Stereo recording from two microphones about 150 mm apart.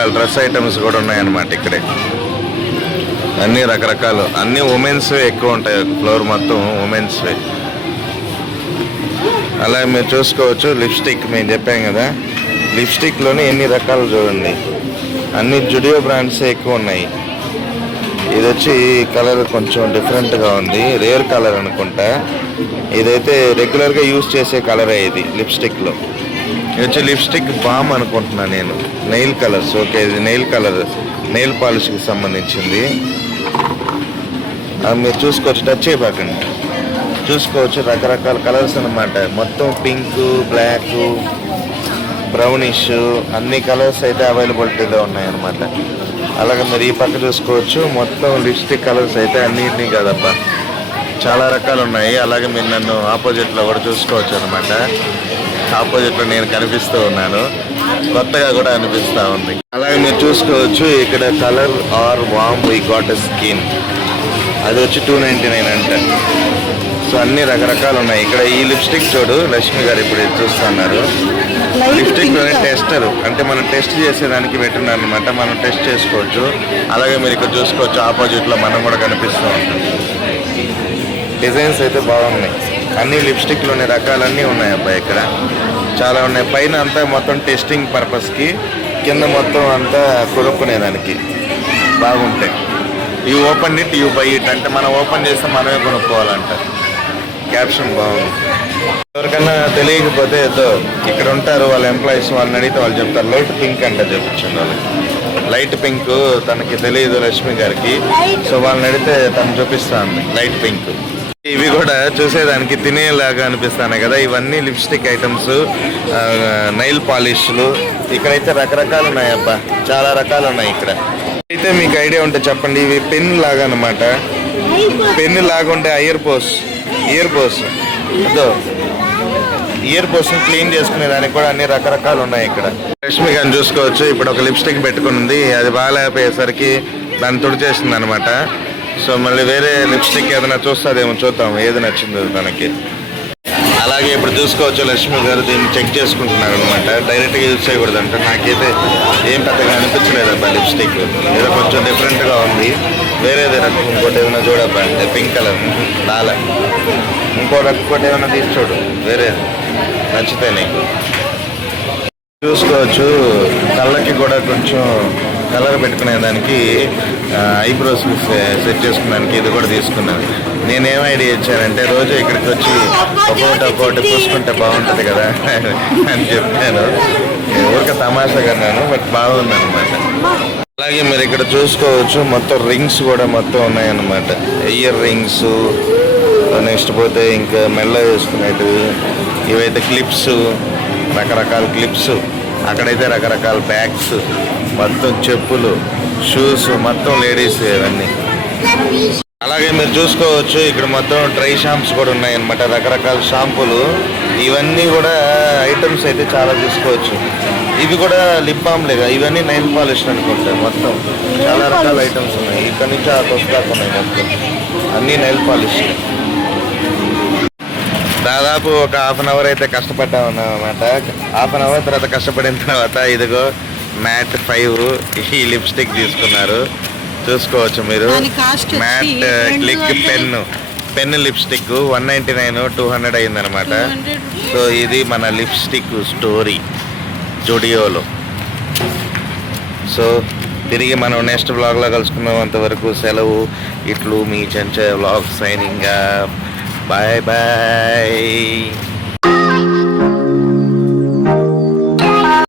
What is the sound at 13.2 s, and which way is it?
A man's voice, 5° right (ahead or behind).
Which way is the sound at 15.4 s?
5° right (ahead or behind).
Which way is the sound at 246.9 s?
Centre (ahead or behind).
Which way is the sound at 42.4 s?
5° right (ahead or behind).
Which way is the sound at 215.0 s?
10° left (ahead or behind).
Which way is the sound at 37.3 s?
10° right (ahead or behind).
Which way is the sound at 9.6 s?
10° right (ahead or behind).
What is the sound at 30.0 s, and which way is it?
Speech, 10° right (ahead or behind).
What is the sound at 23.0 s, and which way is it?
Speech, 15° right (ahead or behind).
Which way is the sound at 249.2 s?
Centre (ahead or behind).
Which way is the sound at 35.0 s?
20° right (ahead or behind).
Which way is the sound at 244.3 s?
5° right (ahead or behind).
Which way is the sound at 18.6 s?
15° right (ahead or behind).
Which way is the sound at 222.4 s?
5° left (ahead or behind).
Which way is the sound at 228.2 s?
50° right (ahead or behind).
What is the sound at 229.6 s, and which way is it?
Speech, centre (ahead or behind).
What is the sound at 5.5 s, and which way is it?
A man's voice, 5° right (ahead or behind).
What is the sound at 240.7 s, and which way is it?
Speech, 10° right (ahead or behind).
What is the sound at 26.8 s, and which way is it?
Speech, 5° right (ahead or behind).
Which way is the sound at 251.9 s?
Centre (ahead or behind).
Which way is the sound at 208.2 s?
Centre (ahead or behind).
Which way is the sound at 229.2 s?
Centre (ahead or behind).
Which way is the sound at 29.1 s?
20° right (ahead or behind).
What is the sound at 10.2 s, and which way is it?
Speech, 20° right (ahead or behind).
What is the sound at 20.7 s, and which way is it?
Speech, 10° right (ahead or behind).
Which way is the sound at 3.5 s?
5° right (ahead or behind).